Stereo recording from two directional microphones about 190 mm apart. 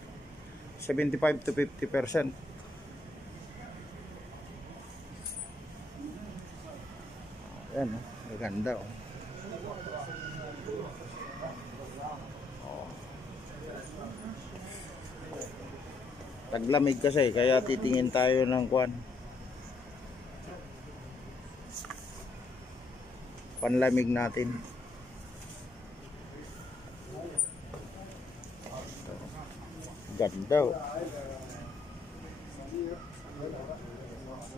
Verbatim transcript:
seventy-five to fifty percent. Ayan, oh, maganda oh. Taglamig kasi kaya titingin tayo ng kwan, panlamig natin. Ganda oh.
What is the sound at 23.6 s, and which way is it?
A man's voice, 10° left (ahead or behind).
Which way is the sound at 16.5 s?
25° left (ahead or behind).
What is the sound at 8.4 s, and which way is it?
Speech, 10° left (ahead or behind).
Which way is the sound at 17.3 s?
25° left (ahead or behind).